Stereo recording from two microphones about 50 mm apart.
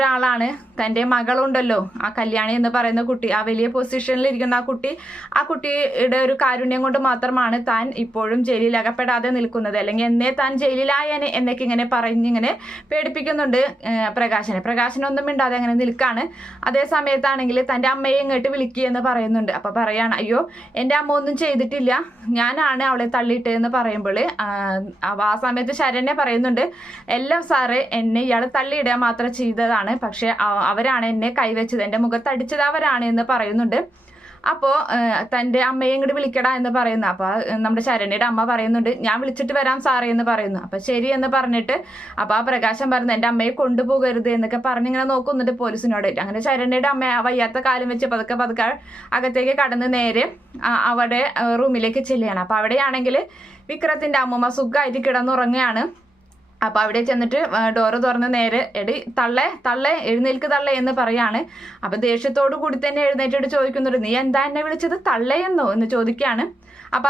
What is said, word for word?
ആളാണ്. തൻ്റെ മകളുണ്ടല്ലോ ആ കല്യാണി എന്ന് പറയുന്ന കുട്ടി, ആ വലിയ പൊസിഷനിൽ ഇരിക്കുന്ന ആ കുട്ടി, ആ കുട്ടിയുടെ ഒരു കാരുണ്യം കൊണ്ട് മാത്രമാണ് താൻ ഇപ്പോഴും ജയിലിൽ അകപ്പെടാതെ നിൽക്കുന്നത്. അല്ലെങ്കിൽ എന്നേ താൻ ജയിലിലായേനെ എന്നൊക്കെ ഇങ്ങനെ പറഞ്ഞിങ്ങനെ പേടിപ്പിക്കുന്നുണ്ട് പ്രകാശനെ. പ്രകാശനൊന്നും മിണ്ടാതെ അങ്ങനെ നിൽക്കാണ്. അതേ സമയത്താണെങ്കിൽ തൻ്റെ അമ്മയെ ഇങ്ങോട്ട് വിളിക്കുക എന്ന് പറയുന്നുണ്ട്. അപ്പൊ പറയാണ്, അയ്യോ എൻ്റെ അമ്മ ഒന്നും ചെയ്തിട്ടില്ല, ഞാനാണ് അവളെ തള്ളിയിട്ടെന്ന് പറയുമ്പോൾ ആ സമയത്ത് ശരണ്യ പറയുന്നുണ്ട്, എല്ലാം സാറേ എന്നെ ഇയാൾ തള്ളിയിടുക മാത്രം ചെയ്തതാണ്, പക്ഷെ അവരാണ് എന്നെ കൈവച്ചത്, എൻ്റെ മുഖത്തടിച്ചത് അവരാണ് എന്ന് പറയുന്നുണ്ട്. അപ്പോൾ തൻ്റെ അമ്മയെ ഇങ്ങോട്ട് വിളിക്കടാ എന്ന് പറയുന്നു. അപ്പോൾ നമ്മുടെ ശരണ്യയുടെ അമ്മ പറയുന്നുണ്ട്, ഞാൻ വിളിച്ചിട്ട് വരാം സാറേ എന്ന് പറയുന്നു. അപ്പം ശരി എന്ന് പറഞ്ഞിട്ട് അപ്പോൾ ആ പ്രകാശം പറയുന്നു, എൻ്റെ അമ്മയെ കൊണ്ടുപോകരുത് എന്നൊക്കെ പറഞ്ഞിങ്ങനെ നോക്കുന്നുണ്ട് പോലീസിനോട്. അങ്ങനെ ശരണ്യയുടെ അമ്മ വയ്യാത്ത കാലം വെച്ച് പതുക്കെ പതുക്കെ അകത്തേക്ക് കടന്ന് നേരെ അവിടെ റൂമിലേക്ക് ചെല്ലുകയാണ്. അപ്പോൾ അവിടെയാണെങ്കിൽ വിക്രത്തിൻ്റെ അമ്മൂമ്മ സുഖമായിട്ട് കിടന്നുറങ്ങുകയാണ്. അപ്പോൾ അവിടെ ചെന്നിട്ട് ഡോറ് തുറന്ന് നേരെ എടി തള്ളേ തള്ളേ എഴുന്നേൽക്ക് തള്ളേ എന്ന് പറയാണ്. അപ്പോൾ ദേഷ്യത്തോടു കൂടി തന്നെ എഴുന്നേറ്റിട്ട് ചോദിക്കുന്നുണ്ട്, നീ എന്താ എന്നെ വിളിച്ചത് തള്ളയെന്നോ എന്ന് ചോദിക്കുകയാണ്. അപ്പം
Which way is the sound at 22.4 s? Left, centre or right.
Centre.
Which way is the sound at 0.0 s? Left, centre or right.
Centre.